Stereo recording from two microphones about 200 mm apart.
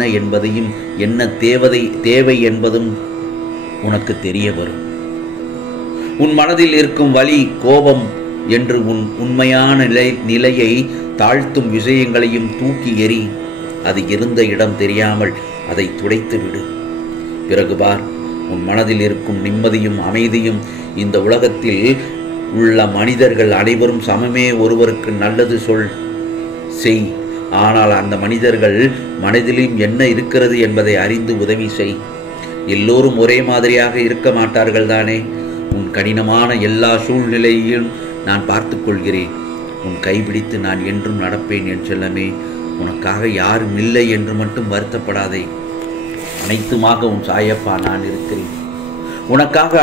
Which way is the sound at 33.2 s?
55° left (ahead or behind).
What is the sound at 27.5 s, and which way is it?
A man's voice, 55° left (ahead or behind).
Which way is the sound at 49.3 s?
50° left (ahead or behind).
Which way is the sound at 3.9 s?
45° left (ahead or behind).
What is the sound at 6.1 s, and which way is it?
Speech, 50° left (ahead or behind).